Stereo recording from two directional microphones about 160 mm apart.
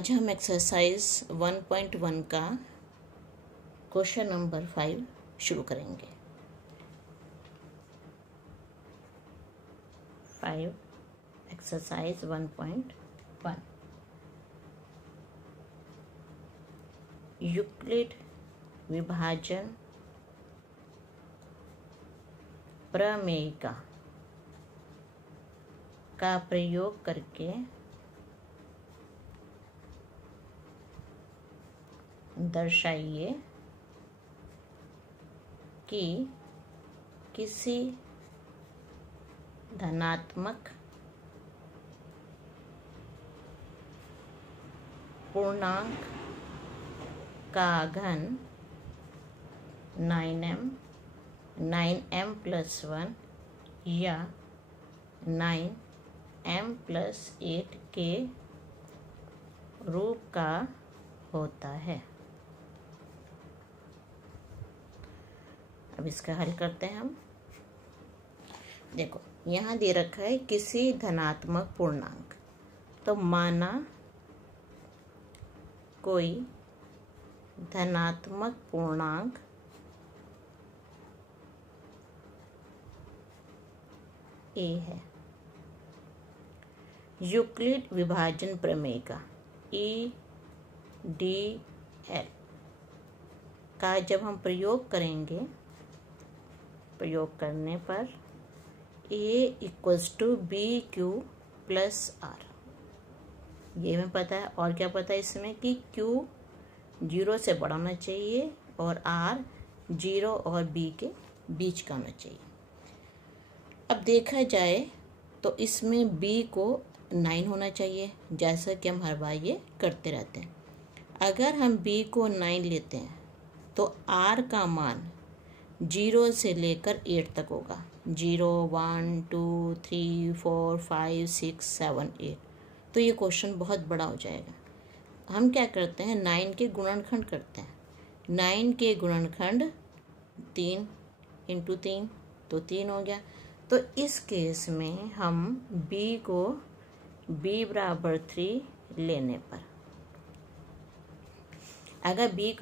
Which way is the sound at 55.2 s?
10° right (ahead or behind).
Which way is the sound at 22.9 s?
10° right (ahead or behind).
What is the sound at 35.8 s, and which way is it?
Speech, 10° right (ahead or behind).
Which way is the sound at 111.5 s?
30° right (ahead or behind).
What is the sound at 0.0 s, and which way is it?
Speech, 35° right (ahead or behind).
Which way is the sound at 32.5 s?
5° right (ahead or behind).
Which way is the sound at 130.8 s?
35° right (ahead or behind).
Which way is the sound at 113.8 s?
35° right (ahead or behind).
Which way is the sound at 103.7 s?
15° right (ahead or behind).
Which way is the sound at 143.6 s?
15° right (ahead or behind).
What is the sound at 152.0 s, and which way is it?
A woman's voice, 15° right (ahead or behind).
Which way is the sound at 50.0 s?
5° right (ahead or behind).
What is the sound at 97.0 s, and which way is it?
A woman's voice, 15° right (ahead or behind).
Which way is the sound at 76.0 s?
15° right (ahead or behind).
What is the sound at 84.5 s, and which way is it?
A woman's voice, 15° right (ahead or behind).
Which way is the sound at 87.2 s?
15° right (ahead or behind).